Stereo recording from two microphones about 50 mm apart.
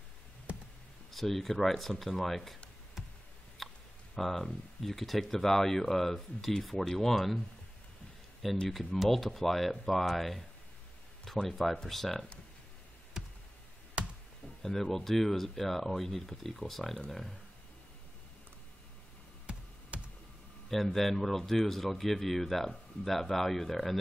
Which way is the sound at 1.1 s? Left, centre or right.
Centre.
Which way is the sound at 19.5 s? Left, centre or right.
Right.